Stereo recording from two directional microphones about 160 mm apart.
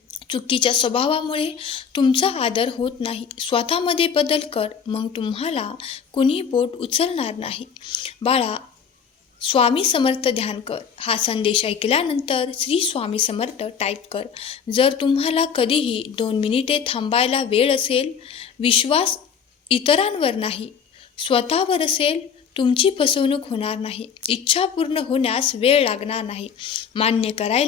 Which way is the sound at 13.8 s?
35° left (ahead or behind).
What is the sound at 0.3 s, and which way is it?
A woman's voice, 30° left (ahead or behind).